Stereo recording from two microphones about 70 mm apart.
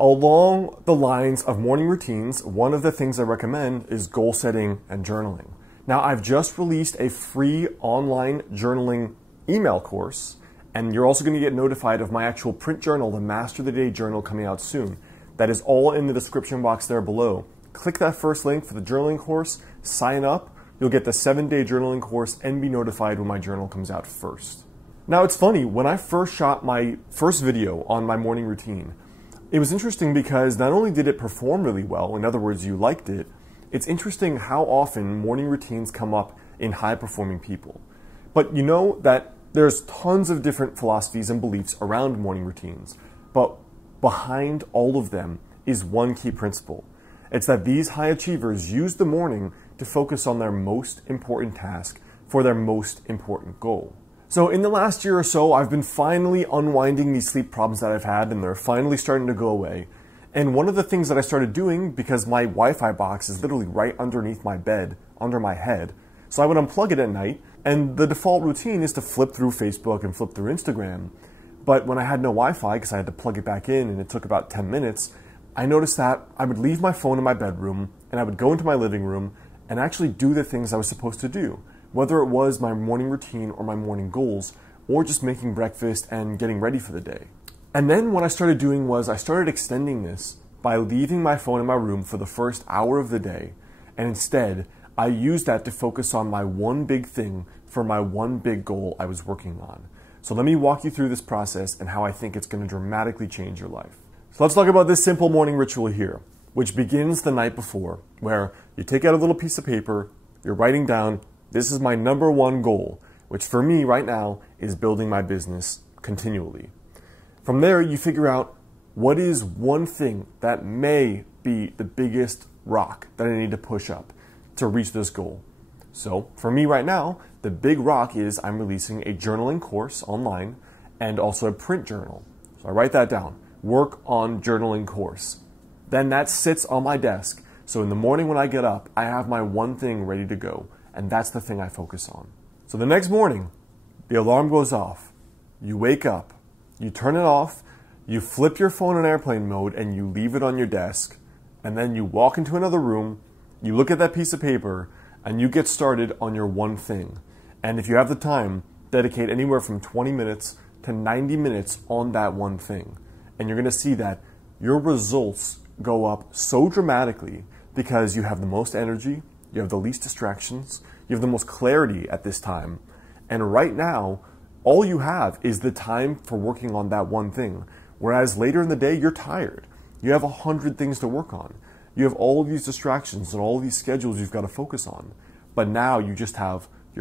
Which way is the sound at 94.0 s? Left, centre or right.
Right.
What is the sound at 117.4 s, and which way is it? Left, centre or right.
Speech, right.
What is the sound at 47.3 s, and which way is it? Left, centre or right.
Speech, right.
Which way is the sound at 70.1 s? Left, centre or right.
Right.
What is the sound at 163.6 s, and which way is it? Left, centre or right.
Speech, right.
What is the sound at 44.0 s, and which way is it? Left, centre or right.
Speech, right.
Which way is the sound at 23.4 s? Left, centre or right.
Right.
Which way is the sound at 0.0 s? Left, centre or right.
Right.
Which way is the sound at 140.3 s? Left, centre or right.
Right.